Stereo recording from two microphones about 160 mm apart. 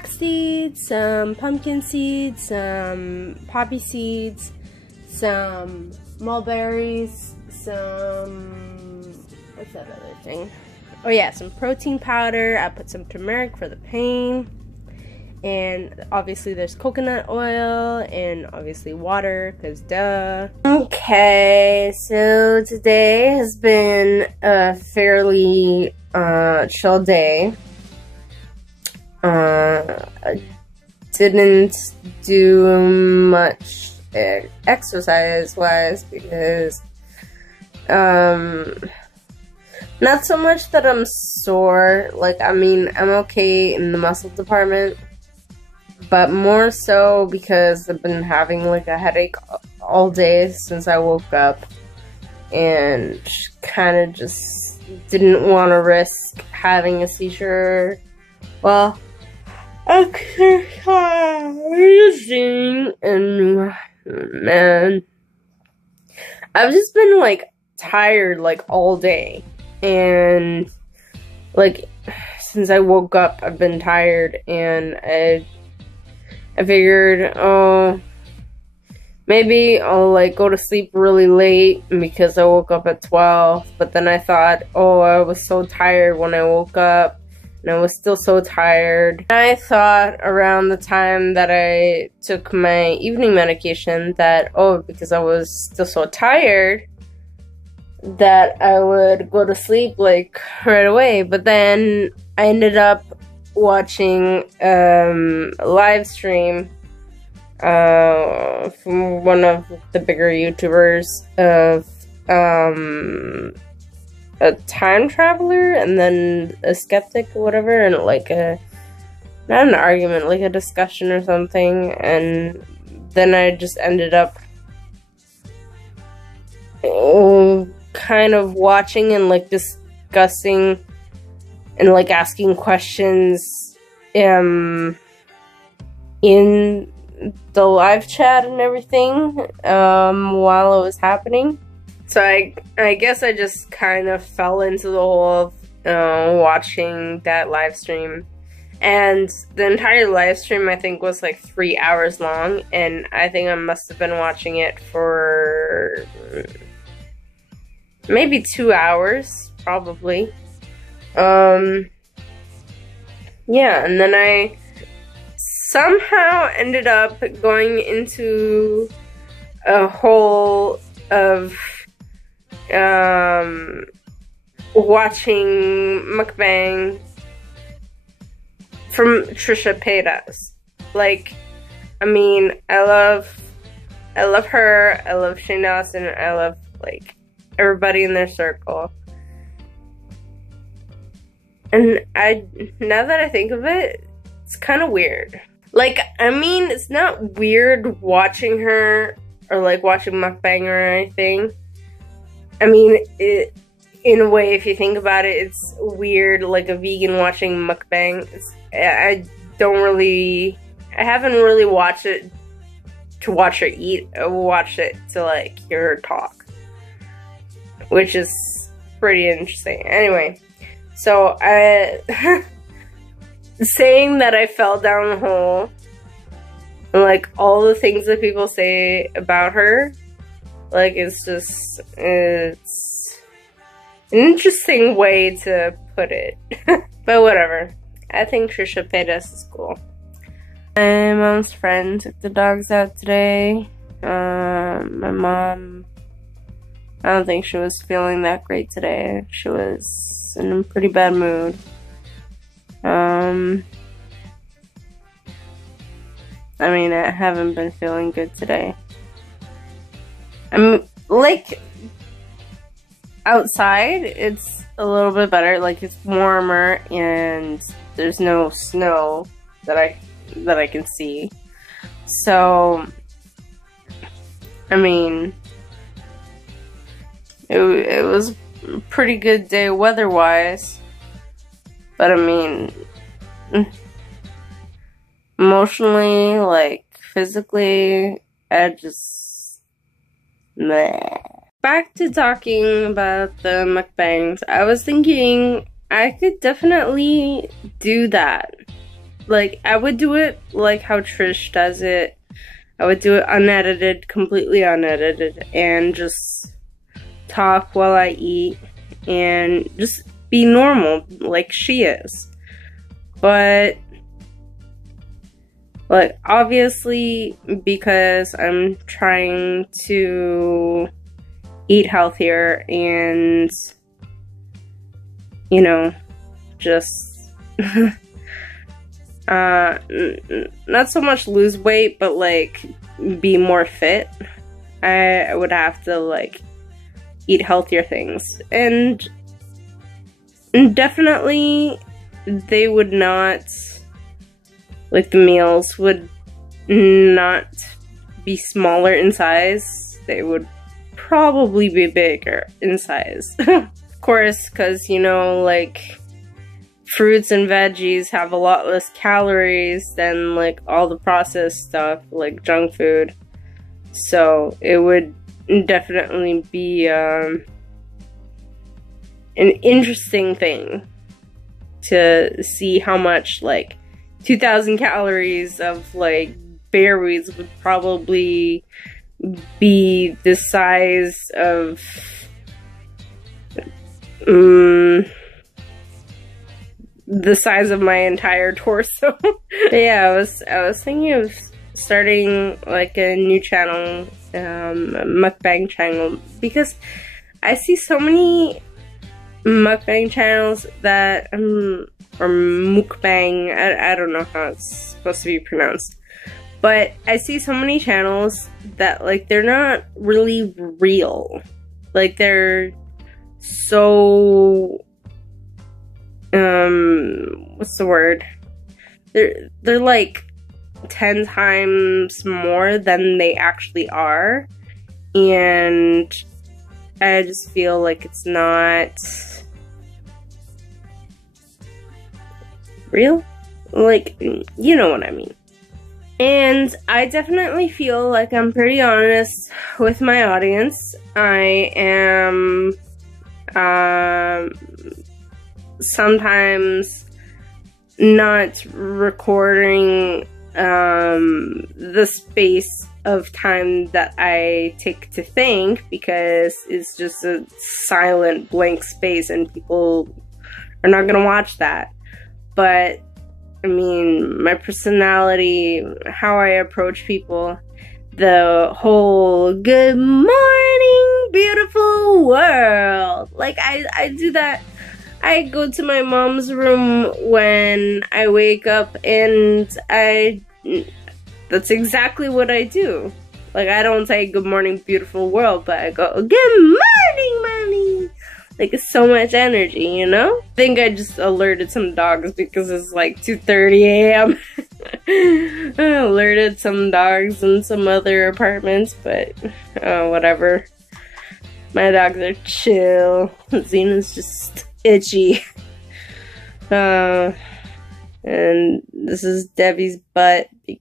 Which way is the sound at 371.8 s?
10° right (ahead or behind).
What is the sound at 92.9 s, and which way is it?
Speech, 5° right (ahead or behind).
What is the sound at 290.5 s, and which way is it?
Speech, 10° right (ahead or behind).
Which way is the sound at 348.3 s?
10° right (ahead or behind).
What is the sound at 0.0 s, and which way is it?
A woman's voice, 30° left (ahead or behind).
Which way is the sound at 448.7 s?
Centre (ahead or behind).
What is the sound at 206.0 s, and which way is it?
Speech, 10° right (ahead or behind).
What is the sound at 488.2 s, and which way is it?
A woman's voice, 10° right (ahead or behind).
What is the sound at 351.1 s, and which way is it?
Speech, 15° right (ahead or behind).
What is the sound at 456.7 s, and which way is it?
Speech, 10° right (ahead or behind).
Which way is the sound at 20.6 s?
15° right (ahead or behind).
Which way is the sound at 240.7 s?
10° right (ahead or behind).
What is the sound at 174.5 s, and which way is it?
Music, centre (ahead or behind).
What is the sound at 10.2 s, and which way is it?
Speech, 20° left (ahead or behind).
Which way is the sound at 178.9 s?
10° right (ahead or behind).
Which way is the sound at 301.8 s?
10° right (ahead or behind).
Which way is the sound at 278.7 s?
5° right (ahead or behind).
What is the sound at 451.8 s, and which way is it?
Speech, 10° right (ahead or behind).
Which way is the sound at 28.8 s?
15° right (ahead or behind).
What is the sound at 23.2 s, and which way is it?
A woman's voice, 15° right (ahead or behind).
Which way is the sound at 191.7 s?
15° right (ahead or behind).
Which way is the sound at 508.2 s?
15° right (ahead or behind).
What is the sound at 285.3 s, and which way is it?
Speech, 10° right (ahead or behind).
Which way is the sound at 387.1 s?
10° right (ahead or behind).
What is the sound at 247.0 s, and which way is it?
Speech, 10° right (ahead or behind).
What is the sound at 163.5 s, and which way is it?
A woman's voice, 15° right (ahead or behind).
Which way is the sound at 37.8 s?
15° right (ahead or behind).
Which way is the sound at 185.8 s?
10° right (ahead or behind).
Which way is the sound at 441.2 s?
10° right (ahead or behind).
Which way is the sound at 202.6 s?
15° right (ahead or behind).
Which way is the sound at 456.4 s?
5° left (ahead or behind).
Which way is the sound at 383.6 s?
5° right (ahead or behind).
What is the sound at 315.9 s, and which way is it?
Speech, 10° right (ahead or behind).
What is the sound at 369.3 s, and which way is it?
Speech, 5° right (ahead or behind).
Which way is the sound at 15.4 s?
15° left (ahead or behind).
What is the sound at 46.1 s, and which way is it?
A woman's voice, 15° right (ahead or behind).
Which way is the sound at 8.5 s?
Centre (ahead or behind).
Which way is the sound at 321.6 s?
10° right (ahead or behind).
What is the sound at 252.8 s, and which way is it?
Speech, 5° right (ahead or behind).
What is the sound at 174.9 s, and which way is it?
A woman's voice, 10° right (ahead or behind).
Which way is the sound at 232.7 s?
10° right (ahead or behind).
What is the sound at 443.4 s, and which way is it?
Music, 10° right (ahead or behind).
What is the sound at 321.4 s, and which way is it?
Music, centre (ahead or behind).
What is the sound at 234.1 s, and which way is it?
Speech, 15° right (ahead or behind).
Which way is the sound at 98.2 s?
10° left (ahead or behind).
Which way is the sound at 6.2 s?
20° left (ahead or behind).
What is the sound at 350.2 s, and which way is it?
Music, centre (ahead or behind).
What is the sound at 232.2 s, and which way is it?
Speech, 10° right (ahead or behind).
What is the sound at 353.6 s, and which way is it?
Speech, centre (ahead or behind).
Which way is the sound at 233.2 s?
Centre (ahead or behind).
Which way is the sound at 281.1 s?
5° right (ahead or behind).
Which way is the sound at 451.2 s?
Centre (ahead or behind).